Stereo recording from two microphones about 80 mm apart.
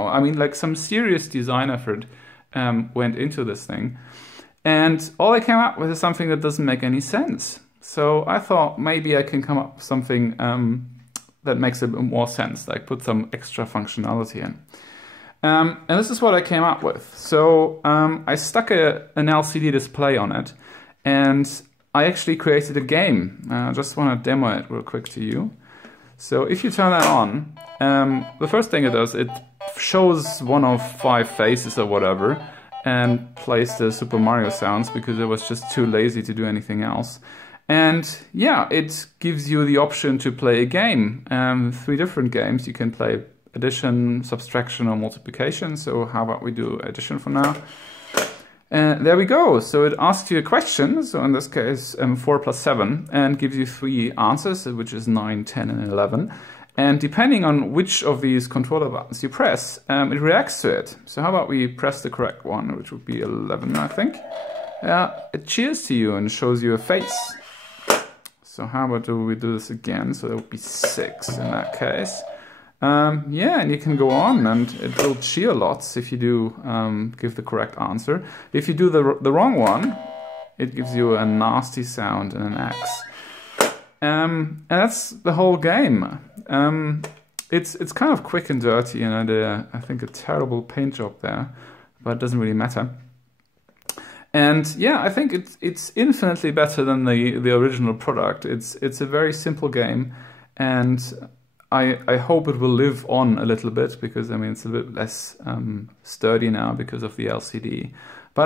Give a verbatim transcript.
I mean, like some serious design effort um, went into this thing. And all I came up with is something that doesn't make any sense. So I thought maybe I can come up with something um, that makes a bit more sense, like put some extra functionality in. Um, and this is what I came up with. So um, I stuck a, an L C D display on it, and I actually created a game. Uh, I just want to demo it real quick to you. So if you turn that on, um, the first thing it does, it shows one of five faces or whatever, and plays the Super Mario sounds because it was just too lazy to do anything else. And yeah, it gives you the option to play a game. Um, three different games. You can play addition, subtraction, or multiplication. So how about we do addition for now? And there we go. So it asks you a question. So in this case, um, four plus seven, and gives you three answers, which is nine, ten, and eleven. And depending on which of these controller buttons you press, um, it reacts to it. So how about we press the correct one, which would be eleven, I think. Uh, it cheers to you and shows you a face. So how about do we do this again? So that would be six in that case. Um, yeah, and you can go on, and it will cheer lots if you do um, give the correct answer. If you do the, the wrong one, it gives you a nasty sound and an X. Um, and that's the whole game. Um, it's it's kind of quick and dirty, and I did, a, I think, a terrible paint job there, but it doesn't really matter. And yeah, I think it's it's infinitely better than the the original product. It's it's a very simple game, and I I hope it will live on a little bit, because I mean it's a bit less um, sturdy now because of the L C D.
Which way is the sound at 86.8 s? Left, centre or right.
Left.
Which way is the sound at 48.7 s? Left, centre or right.
Left.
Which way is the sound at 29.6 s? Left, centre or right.
Left.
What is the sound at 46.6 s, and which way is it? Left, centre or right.
Speech, left.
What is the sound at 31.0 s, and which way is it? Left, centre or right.
Speech, left.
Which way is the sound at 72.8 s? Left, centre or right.
Left.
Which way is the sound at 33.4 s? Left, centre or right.
Left.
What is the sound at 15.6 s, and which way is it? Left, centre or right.
Speech, left.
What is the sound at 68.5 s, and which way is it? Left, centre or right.
Speech, left.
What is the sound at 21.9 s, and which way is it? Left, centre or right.
Speech, left.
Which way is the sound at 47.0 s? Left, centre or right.
Left.